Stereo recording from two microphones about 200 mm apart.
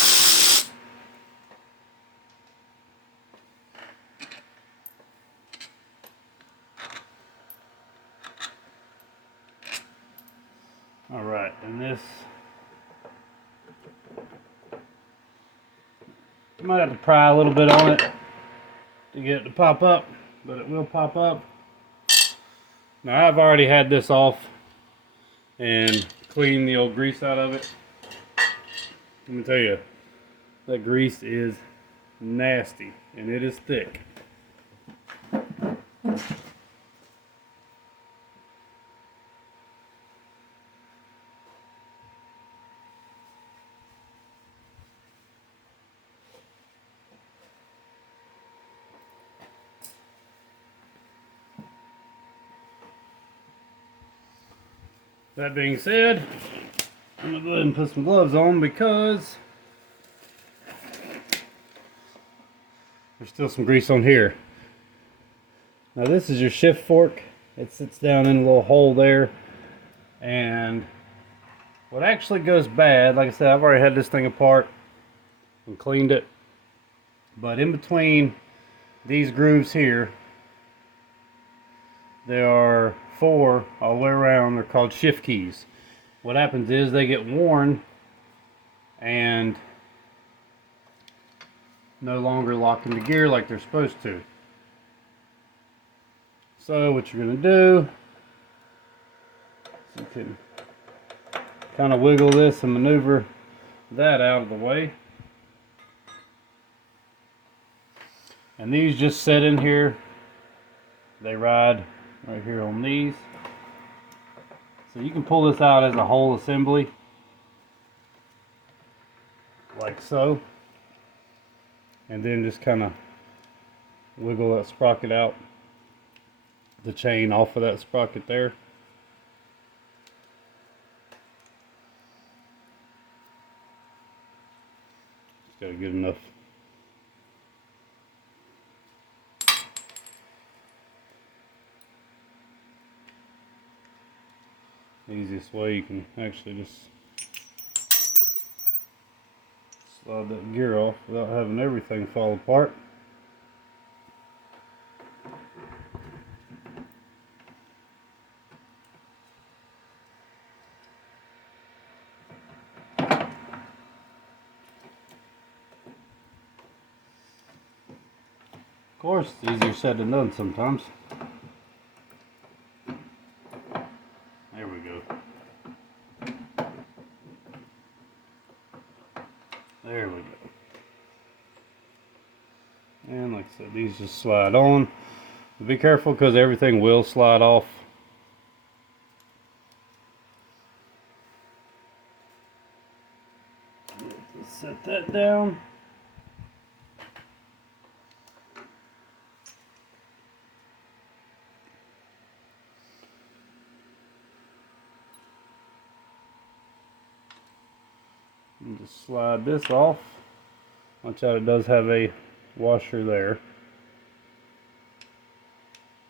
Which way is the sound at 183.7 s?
45° right (ahead or behind).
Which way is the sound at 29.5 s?
45° right (ahead or behind).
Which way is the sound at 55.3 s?
55° right (ahead or behind).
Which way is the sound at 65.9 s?
40° right (ahead or behind).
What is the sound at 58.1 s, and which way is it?
Speech, 60° right (ahead or behind).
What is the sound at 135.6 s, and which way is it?
Speech, 45° right (ahead or behind).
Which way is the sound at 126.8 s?
45° right (ahead or behind).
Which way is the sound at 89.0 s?
50° right (ahead or behind).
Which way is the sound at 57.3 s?
35° right (ahead or behind).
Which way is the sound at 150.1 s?
50° right (ahead or behind).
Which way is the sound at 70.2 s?
55° right (ahead or behind).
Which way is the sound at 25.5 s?
45° right (ahead or behind).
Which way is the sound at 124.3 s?
45° right (ahead or behind).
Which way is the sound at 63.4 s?
45° right (ahead or behind).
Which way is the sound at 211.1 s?
45° right (ahead or behind).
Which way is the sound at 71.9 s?
50° right (ahead or behind).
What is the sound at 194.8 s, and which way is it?
Speech, 35° right (ahead or behind).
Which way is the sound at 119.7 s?
35° right (ahead or behind).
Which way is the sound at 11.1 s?
45° right (ahead or behind).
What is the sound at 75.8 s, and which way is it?
Speech, 20° right (ahead or behind).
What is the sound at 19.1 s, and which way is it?
Speech, 40° right (ahead or behind).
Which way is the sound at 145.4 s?
45° right (ahead or behind).